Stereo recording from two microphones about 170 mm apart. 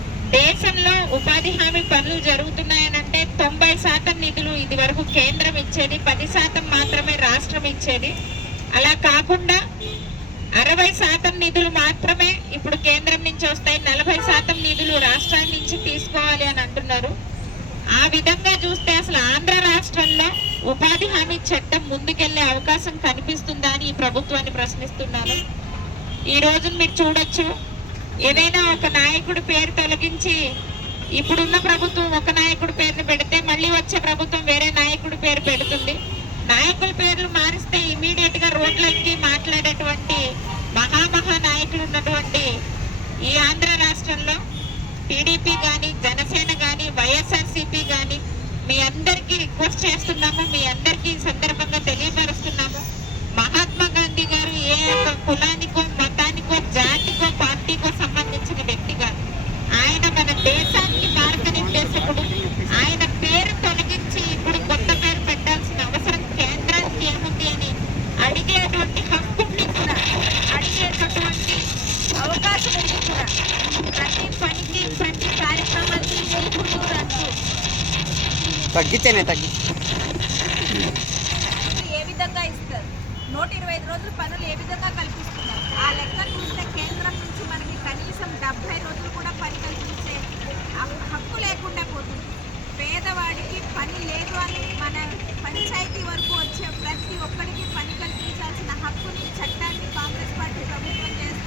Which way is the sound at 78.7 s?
20° right (ahead or behind).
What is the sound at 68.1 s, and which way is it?
Vehicle, 40° right (ahead or behind).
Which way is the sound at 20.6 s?
45° right (ahead or behind).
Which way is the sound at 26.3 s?
40° right (ahead or behind).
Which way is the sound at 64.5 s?
45° right (ahead or behind).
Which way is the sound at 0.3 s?
45° right (ahead or behind).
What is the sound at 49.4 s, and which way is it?
Speech, 45° right (ahead or behind).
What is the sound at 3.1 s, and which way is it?
A woman's voice, 45° right (ahead or behind).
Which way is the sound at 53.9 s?
50° right (ahead or behind).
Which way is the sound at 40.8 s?
45° right (ahead or behind).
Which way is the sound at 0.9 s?
45° right (ahead or behind).